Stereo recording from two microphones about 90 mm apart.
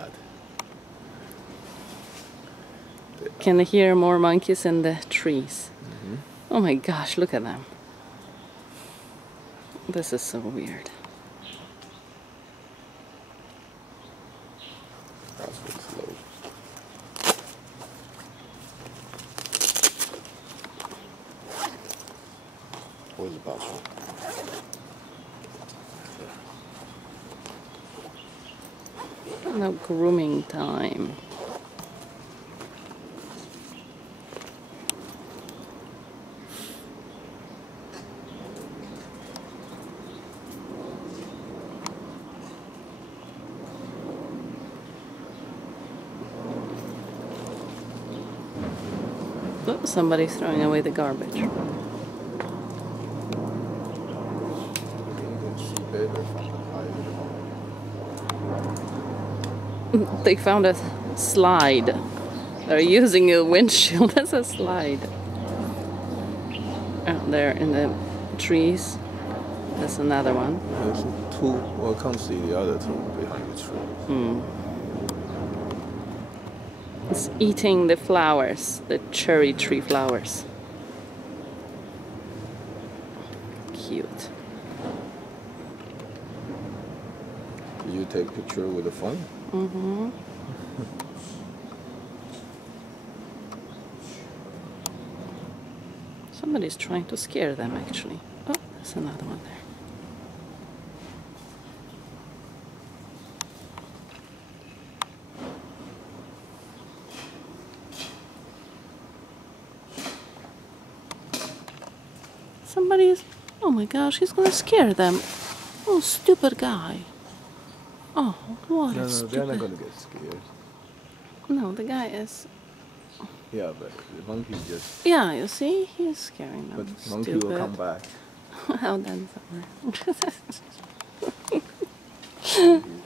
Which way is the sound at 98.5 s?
10° right (ahead or behind).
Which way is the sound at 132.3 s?
5° right (ahead or behind).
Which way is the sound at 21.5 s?
15° right (ahead or behind).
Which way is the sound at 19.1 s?
15° right (ahead or behind).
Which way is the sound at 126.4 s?
20° right (ahead or behind).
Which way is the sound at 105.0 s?
15° right (ahead or behind).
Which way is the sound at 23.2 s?
15° right (ahead or behind).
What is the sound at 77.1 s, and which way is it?
Speech, 5° right (ahead or behind).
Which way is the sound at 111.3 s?
10° right (ahead or behind).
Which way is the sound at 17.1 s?
15° right (ahead or behind).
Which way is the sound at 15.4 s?
15° right (ahead or behind).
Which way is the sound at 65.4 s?
20° right (ahead or behind).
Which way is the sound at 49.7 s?
10° right (ahead or behind).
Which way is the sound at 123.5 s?
15° right (ahead or behind).